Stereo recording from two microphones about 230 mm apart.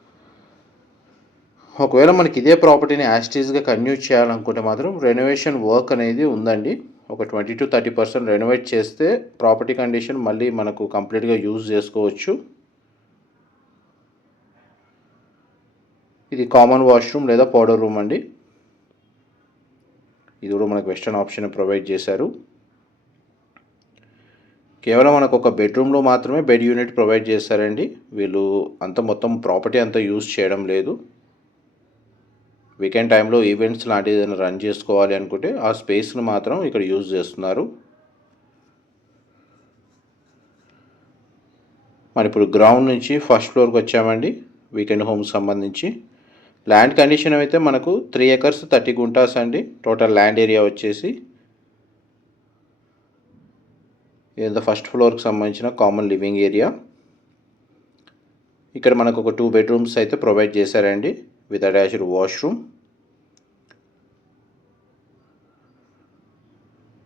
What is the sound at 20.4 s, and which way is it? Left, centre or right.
Speech, centre.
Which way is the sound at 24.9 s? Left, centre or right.
Centre.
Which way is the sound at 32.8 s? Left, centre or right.
Centre.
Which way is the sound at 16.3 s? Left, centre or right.
Centre.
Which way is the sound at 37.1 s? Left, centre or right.
Left.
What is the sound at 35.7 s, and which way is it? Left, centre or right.
Speech, left.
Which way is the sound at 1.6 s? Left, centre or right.
Centre.